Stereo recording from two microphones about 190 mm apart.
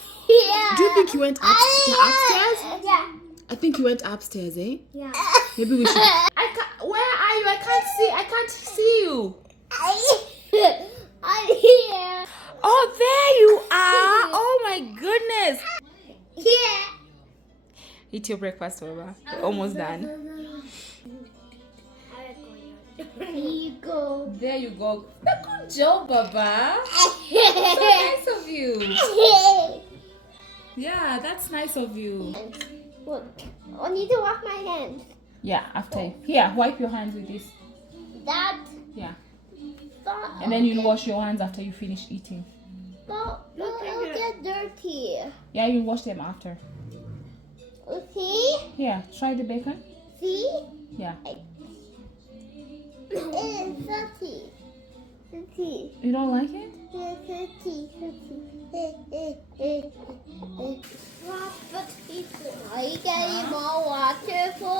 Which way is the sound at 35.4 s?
35° left (ahead or behind).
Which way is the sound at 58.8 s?
15° right (ahead or behind).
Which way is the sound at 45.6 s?
35° left (ahead or behind).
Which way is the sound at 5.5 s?
20° left (ahead or behind).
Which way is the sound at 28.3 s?
55° left (ahead or behind).